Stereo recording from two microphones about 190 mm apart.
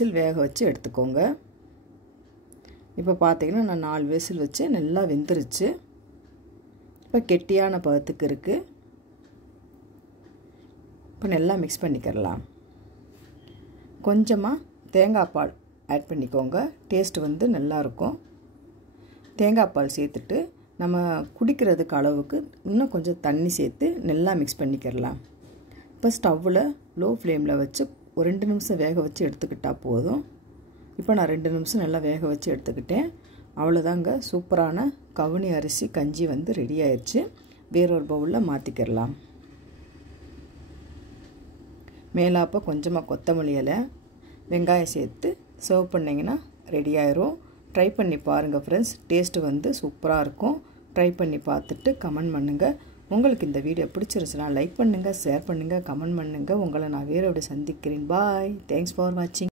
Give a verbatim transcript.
Whistle வேக வச்சு எடுத்துக்கோங்க. இப்போ பார்த்தீங்கன்னா நான் நாலு விசில் வச்சு நல்லா வெந்துருச்சு. இப்போ கெட்டியான பதத்துக்கு இருக்குது. இப்போ நல்லா மிக்ஸ் பண்ணிக்கிறலாம். கொஞ்சமாக தேங்காய் பால் ஆட் பண்ணிக்கோங்க. டேஸ்ட் வந்து நல்லாயிருக்கும். தேங்காய் பால் சேர்த்துட்டு நம்ம குடிக்கிறதுக்கு அளவுக்கு இன்னும் கொஞ்சம் தண்ணி சேர்த்து நல்லா மிக்ஸ் பண்ணிக்கிறலாம். இப்போ ஸ்டவ்வில் லோ ஃப்ளேமில் வச்சு ஒரு ரெண்டு நிமிஷம் வேக வச்சு எடுத்துக்கிட்டால் போதும். இப்போ நான் ரெண்டு நிமிஷம் நல்லா வேக வச்சு எடுத்துக்கிட்டேன். அவ்வளோதாங்க, சூப்பரான கவுனி அரிசி கஞ்சி வந்து ரெடி ஆயிடுச்சு. வேறொரு பவுலில் மாற்றிக்கிறலாம். மேலாப்போ கொஞ்சமாக கொத்தமல்லி இலை, வெங்காயம் சேர்த்து சர்வ் பண்ணிங்கன்னா ரெடி ஆயிரும். ட்ரை பண்ணி பாருங்கள் ஃப்ரெண்ட்ஸ். டேஸ்ட்டு வந்து சூப்பராக இருக்கும். ட்ரை பண்ணி பார்த்துட்டு கமெண்ட் பண்ணுங்கள். உங்களுக்கு இந்த வீடியோ பிடிச்சிருச்சுன்னா லைக் பண்ணுங்கள், ஷேர் பண்ணுங்கள், கமெண்ட் பண்ணுங்கள். உங்களை நான் வேறோட சந்திக்கிறேன். பாய். தேங்க்ஸ் ஃபார் வாட்சிங்.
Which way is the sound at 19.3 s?
35° right (ahead or behind).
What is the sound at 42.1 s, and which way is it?
A woman's voice, 40° right (ahead or behind).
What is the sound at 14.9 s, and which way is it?
Speech, 40° right (ahead or behind).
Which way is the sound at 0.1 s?
40° right (ahead or behind).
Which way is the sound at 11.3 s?
35° right (ahead or behind).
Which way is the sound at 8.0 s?
40° right (ahead or behind).